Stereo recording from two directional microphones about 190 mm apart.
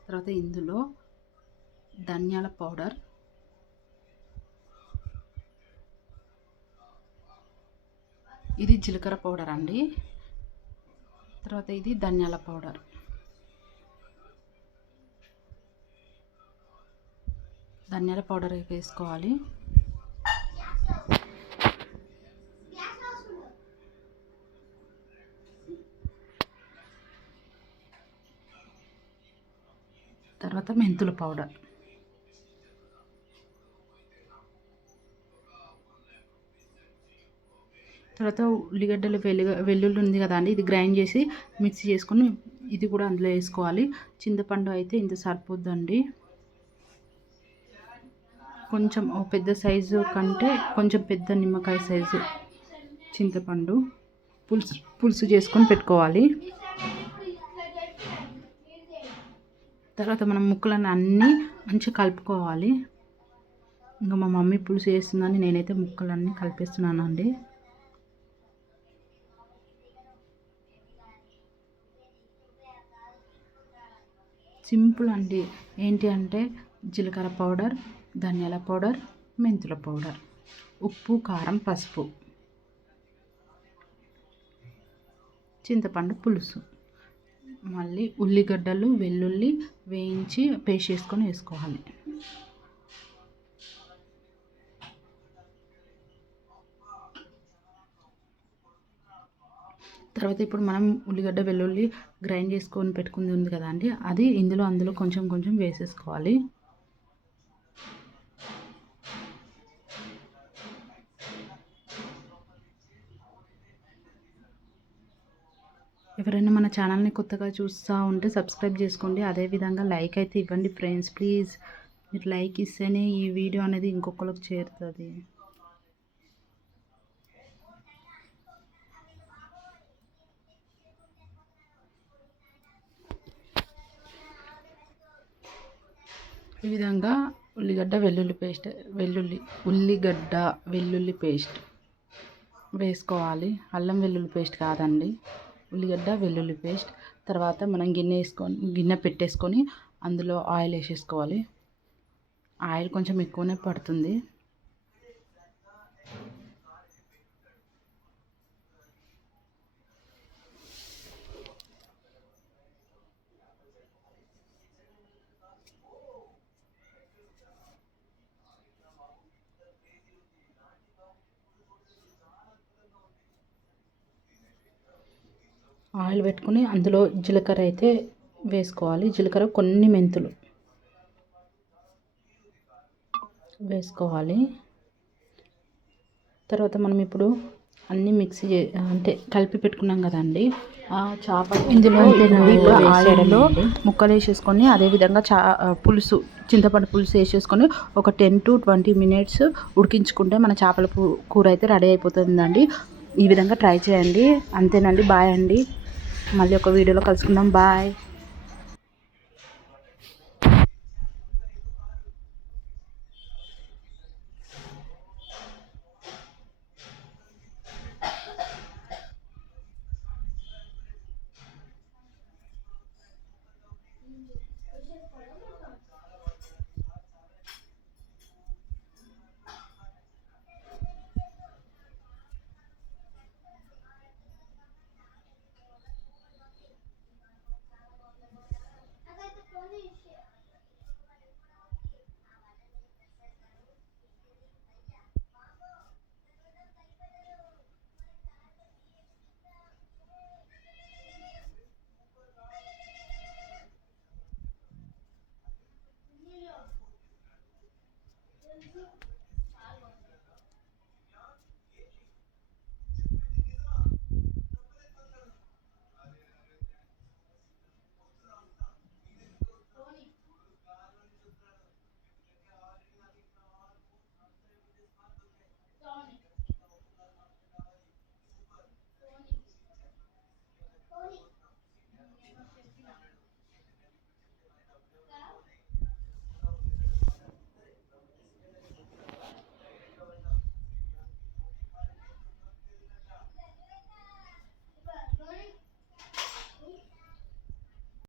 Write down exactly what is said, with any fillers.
తర్వాత ఇందులో ధనియాల పౌడర్, ఇది జీలకర్ర పౌడర్ అండి, తర్వాత ఇది ధనియాల పౌడర్, ధనియాల పౌడర్ వేసుకోవాలి. తర్వాత మెంతుల పౌడర్, తర్వాత ఉల్లిగడ్డలు వెల్లు వెల్లుల్లి ఉంది కదా అండి, ఇది గ్రైండ్ చేసి మిక్సీ చేసుకొని ఇది కూడా అందులో వేసుకోవాలి. చింతపండు అయితే ఇంత సరిపోద్దండి, కొంచెం పెద్ద సైజు కంటే కొంచెం పెద్ద నిమ్మకాయ సైజు చింతపండు పులుసు పులుసు చేసుకొని పెట్టుకోవాలి. తర్వాత మనం ముక్కలను అన్నీ మంచిగా కలుపుకోవాలి. ఇంకా మా మమ్మీ పులుసు వేస్తుందని నేనైతే ముక్కలన్నీ కలిపేస్తున్నాను అండి. సింపుల్ అండి, ఏంటి అంటే జీలకర్ర పౌడర్, ధనియాల పౌడర్, మెంతుల పౌడర్, ఉప్పు, కారం, పసుపు, చింతపండు పులుసు, మళ్ళీ ఉల్లిగడ్డలు వెల్లుల్లి వేయించి పేస్ట్ చేసుకొని వేసుకోవాలి. తర్వాత ఇప్పుడు మనం ఉల్లిగడ్డ వెల్లుల్లి గ్రైండ్ చేసుకొని పెట్టుకుంది ఉంది కదా అండి, అది ఇందులో అందులో కొంచెం కొంచెం వేసేసుకోవాలి. ఎవరైనా మన ఛానల్ని కొత్తగా చూస్తూ ఉంటే సబ్స్క్రైబ్ చేసుకోండి, అదేవిధంగా లైక్ అయితే ఇవ్వండి ఫ్రెండ్స్ ప్లీజ్. మీరు లైక్ ఇస్తేనే ఈ వీడియో అనేది ఇంకొకరికి చేరుతుంది. ఈ విధంగా ఉల్లిగడ్డ వెల్లుల్లి పేస్ట్ వెల్లుల్లి ఉల్లిగడ్డ వెల్లుల్లి పేస్ట్ వేసుకోవాలి. అల్లం వెల్లుల్లి పేస్ట్ కాదండి, ఉల్లిగడ్డ వెల్లుల్లి పేస్ట్. తర్వాత మనం గిన్నె వేసుకొని గిన్నె పెట్టేసుకొని అందులో ఆయిల్ వేసేసుకోవాలి. ఆయిల్ కొంచెం ఎక్కువనే పడుతుంది. ఆయిల్ పెట్టుకుని అందులో జీలకర్ర అయితే వేసుకోవాలి. జీలకర్ర కొన్ని మెంతులు వేసుకోవాలి. తర్వాత మనం ఇప్పుడు అన్నీ మిక్సీ అంటే కలిపి పెట్టుకున్నాం కదండి, ఆ చేప ఇందులో ఆయిల్లో ముక్కలు వేసేసుకొని అదేవిధంగా చా పులుసు చింతపండు పులుసు వేసేసుకొని ఒక టెన్ టు ట్వంటీ మినిట్స్ ఉడికించుకుంటే మన చేపల కూర అయితే రెడీ అయిపోతుందండి. ఈ విధంగా ట్రై చేయండి. అంతేనండి, బాయ్ అండి. మళ్ళీ ఒక వీడియోలో కలుసుకుందాం, బాయ్.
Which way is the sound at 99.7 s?
5° right (ahead or behind).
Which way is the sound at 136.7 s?
5° right (ahead or behind).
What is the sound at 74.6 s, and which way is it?
Speech, 5° right (ahead or behind).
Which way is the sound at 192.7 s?
35° right (ahead or behind).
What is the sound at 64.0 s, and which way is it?
Speech, 5° right (ahead or behind).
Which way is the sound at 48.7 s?
5° right (ahead or behind).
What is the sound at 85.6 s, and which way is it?
Speech, centre (ahead or behind).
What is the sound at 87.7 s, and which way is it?
Speech, centre (ahead or behind).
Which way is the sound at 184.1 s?
10° right (ahead or behind).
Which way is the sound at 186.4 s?
5° right (ahead or behind).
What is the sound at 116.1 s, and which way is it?
Speech, 5° right (ahead or behind).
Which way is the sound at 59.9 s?
5° right (ahead or behind).